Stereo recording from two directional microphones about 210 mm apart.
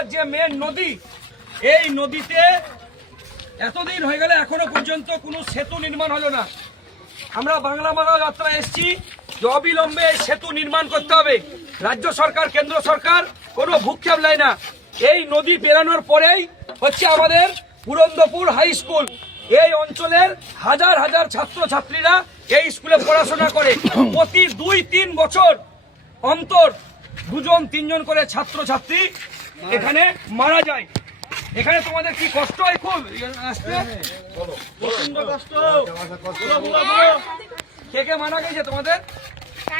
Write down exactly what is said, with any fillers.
যে মেন নদী, এই নদীতে এতদিন হয়ে গেলে এখনো পর্যন্ত কোনো সেতু নির্মাণ হলো না। আমরা বাংলা মালা যাত্রা এসেছি যে অবিলম্বে সেতু নির্মাণ করতে হবে। রাজ্য সরকার, কেন্দ্র সরকার কোনো ভূক্ষেপ নেয় না। এই নদী পেরানোর পরেই হচ্ছে আমাদের পুরন্দপুর হাই স্কুল। এই অঞ্চলের হাজার হাজার ছাত্র ছাত্রীরা এই স্কুলে পড়াশোনা করে। প্রতি দুই তিন বছর অন্তর দুজন তিনজন করে ছাত্র ছাত্রী এখানে মারা যায়। এখানে তোমাদের কি কষ্ট হয়? খুব আসতে প্রচন্ড কষ্ট। কে কে মারা গেছে তোমাদের?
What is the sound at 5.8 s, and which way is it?
A man's voice, 25° right (ahead or behind).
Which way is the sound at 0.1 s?
15° right (ahead or behind).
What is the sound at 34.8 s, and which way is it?
Speech, 20° right (ahead or behind).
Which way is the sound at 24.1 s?
15° left (ahead or behind).